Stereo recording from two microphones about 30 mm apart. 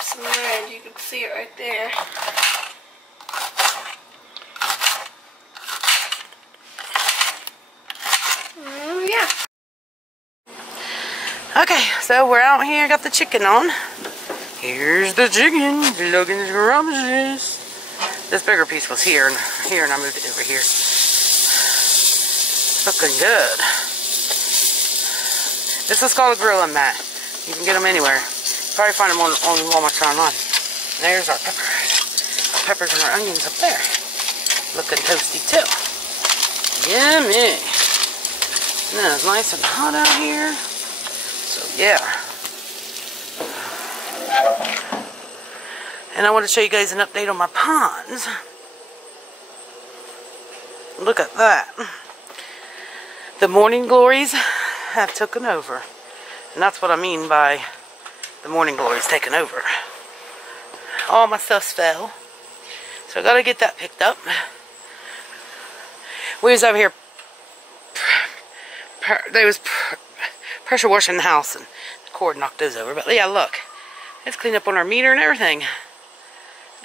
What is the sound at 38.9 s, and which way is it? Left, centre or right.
Speech, right.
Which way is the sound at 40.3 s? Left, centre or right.
Right.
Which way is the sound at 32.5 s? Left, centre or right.
Right.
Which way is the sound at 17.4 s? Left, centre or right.
Right.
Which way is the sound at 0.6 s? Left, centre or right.
Centre.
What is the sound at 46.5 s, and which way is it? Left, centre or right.
Speech, centre.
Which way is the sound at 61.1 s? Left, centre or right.
Centre.